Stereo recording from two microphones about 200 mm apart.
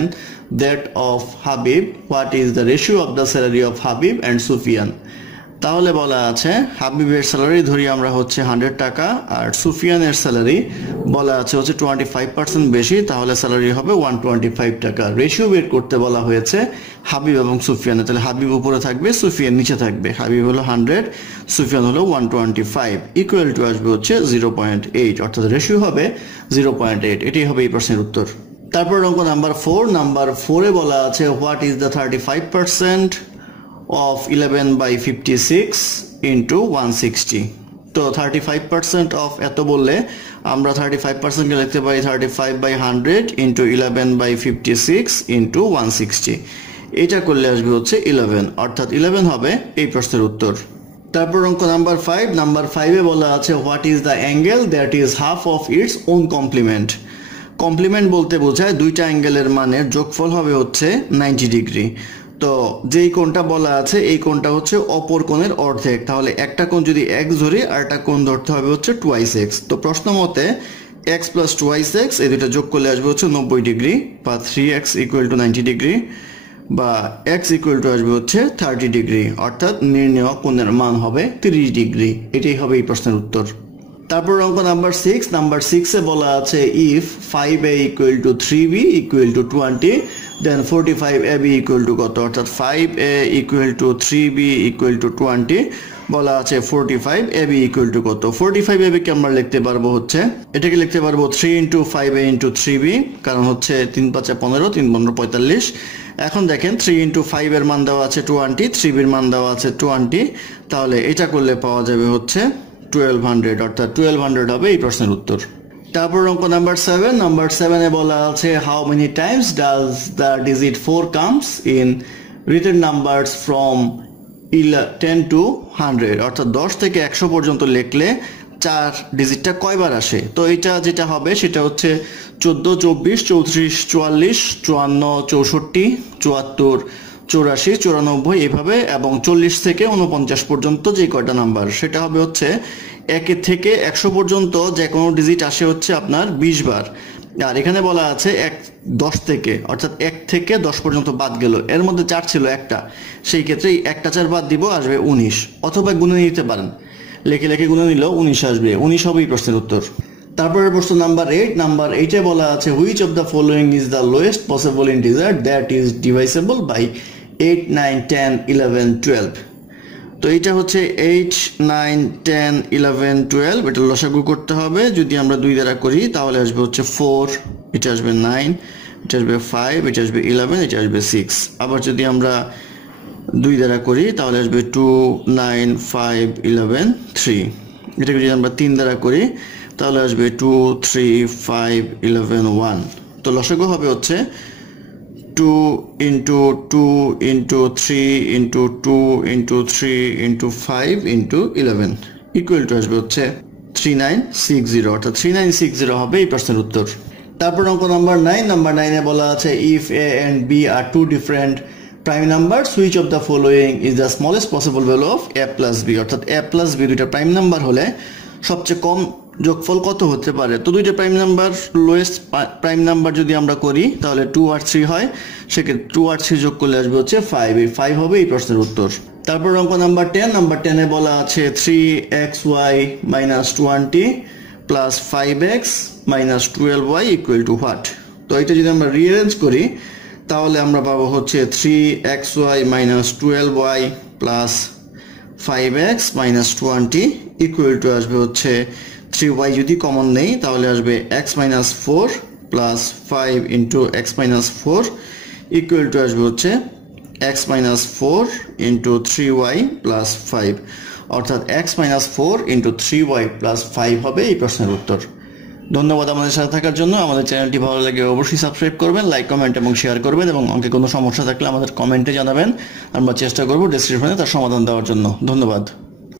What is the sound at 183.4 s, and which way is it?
Speech, 50° right (ahead or behind).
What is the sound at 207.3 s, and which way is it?
A man's voice, 40° right (ahead or behind).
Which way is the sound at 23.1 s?
50° right (ahead or behind).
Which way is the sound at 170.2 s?
50° right (ahead or behind).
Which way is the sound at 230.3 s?
45° right (ahead or behind).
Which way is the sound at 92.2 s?
50° right (ahead or behind).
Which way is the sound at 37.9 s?
45° right (ahead or behind).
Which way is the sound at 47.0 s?
50° right (ahead or behind).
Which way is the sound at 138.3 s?
45° right (ahead or behind).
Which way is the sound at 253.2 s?
50° right (ahead or behind).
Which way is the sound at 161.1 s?
40° right (ahead or behind).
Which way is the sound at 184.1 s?
50° right (ahead or behind).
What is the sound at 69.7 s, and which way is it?
Speech, 50° right (ahead or behind).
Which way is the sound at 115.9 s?
45° right (ahead or behind).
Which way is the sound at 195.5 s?
50° right (ahead or behind).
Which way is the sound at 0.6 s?
50° right (ahead or behind).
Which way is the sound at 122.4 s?
55° right (ahead or behind).